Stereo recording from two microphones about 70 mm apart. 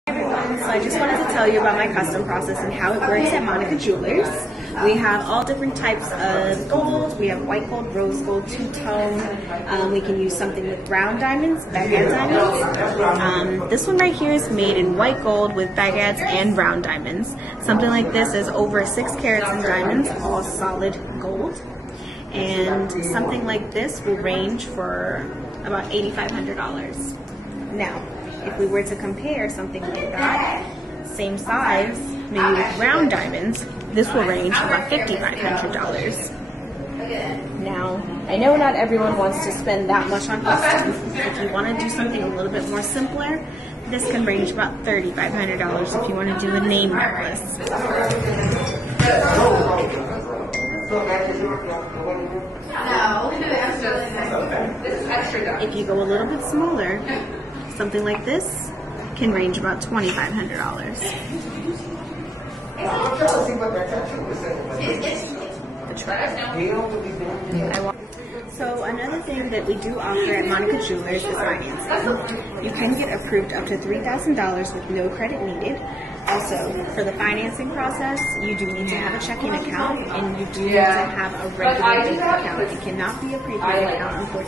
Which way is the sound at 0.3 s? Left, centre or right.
Centre.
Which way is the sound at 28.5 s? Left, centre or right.
Centre.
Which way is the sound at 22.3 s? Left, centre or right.
Centre.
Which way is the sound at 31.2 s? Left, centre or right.
Centre.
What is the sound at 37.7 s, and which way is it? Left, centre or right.
A woman's voice, centre.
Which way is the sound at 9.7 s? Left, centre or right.
Centre.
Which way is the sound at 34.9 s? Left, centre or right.
Right.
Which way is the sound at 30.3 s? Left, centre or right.
Right.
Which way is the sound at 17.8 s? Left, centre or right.
Centre.